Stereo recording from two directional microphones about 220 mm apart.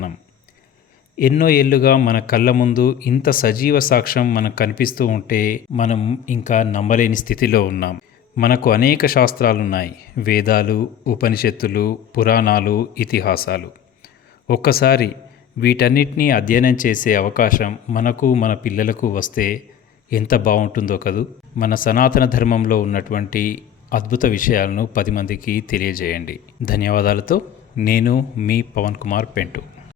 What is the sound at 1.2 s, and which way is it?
A man's voice, 40° left (ahead or behind).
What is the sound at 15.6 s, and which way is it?
A man's voice, 45° left (ahead or behind).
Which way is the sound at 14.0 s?
45° left (ahead or behind).